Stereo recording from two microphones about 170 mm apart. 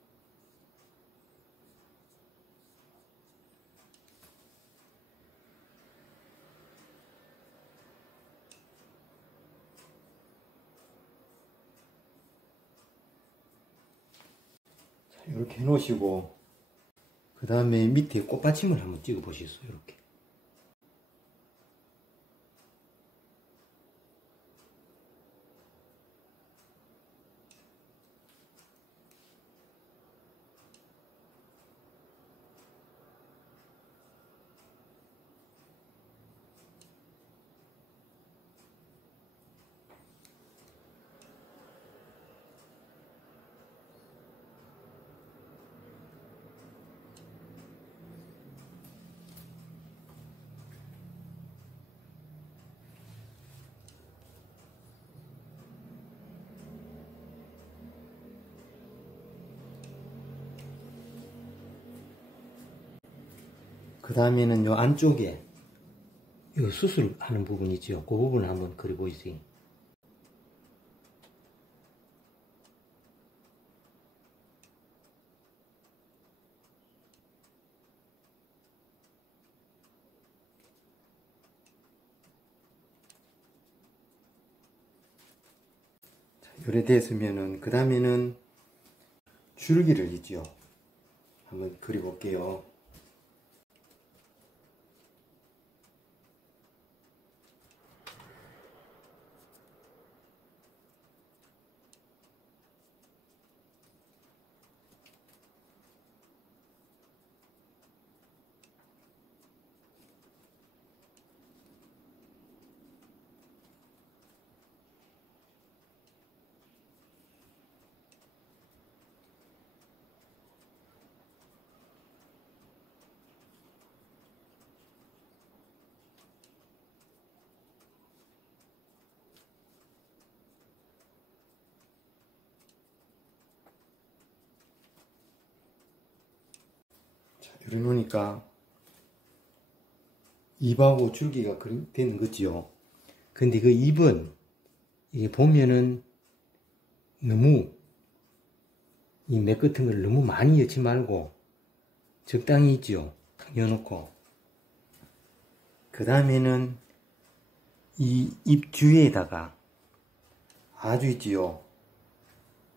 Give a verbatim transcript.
이렇게 해 놓으시고, 그 다음에 밑에 꽃받침을 한번 찍어 보시겠어요? 이렇게. 그 다음에는 요 안쪽에 요 수술하는 부분 있죠. 그 부분을 한번 그려보이세요. 요래 됐으면은 그 다음에는 줄기를 있죠. 한번 그려볼게요. 이래 놓으니까 잎하고 줄기가 되는 거지요. 근데 그 잎은 이게 보면은 너무 이 맥 같은 걸 너무 많이 넣지 말고 적당히 있지요. 탁 넣어놓고 그 다음에는 이 잎 주위에다가 아주 있지요.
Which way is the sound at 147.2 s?
70° left (ahead or behind).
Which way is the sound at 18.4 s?
55° left (ahead or behind).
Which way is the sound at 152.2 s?
70° left (ahead or behind).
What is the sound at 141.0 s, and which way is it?
Speech, 40° left (ahead or behind).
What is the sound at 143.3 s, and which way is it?
Speech, 65° left (ahead or behind).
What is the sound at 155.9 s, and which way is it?
Speech, 15° left (ahead or behind).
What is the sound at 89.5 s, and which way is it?
Speech, 15° left (ahead or behind).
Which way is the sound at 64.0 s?
25° left (ahead or behind).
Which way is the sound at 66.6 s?
60° left (ahead or behind).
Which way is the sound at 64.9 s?
50° left (ahead or behind).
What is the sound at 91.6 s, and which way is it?
Speech, 50° left (ahead or behind).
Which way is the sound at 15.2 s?
Centre (ahead or behind).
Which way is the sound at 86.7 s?
5° left (ahead or behind).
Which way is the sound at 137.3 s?
40° left (ahead or behind).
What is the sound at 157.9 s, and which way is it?
Speech, 10° left (ahead or behind).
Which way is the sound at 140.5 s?
25° left (ahead or behind).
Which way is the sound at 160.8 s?
20° right (ahead or behind).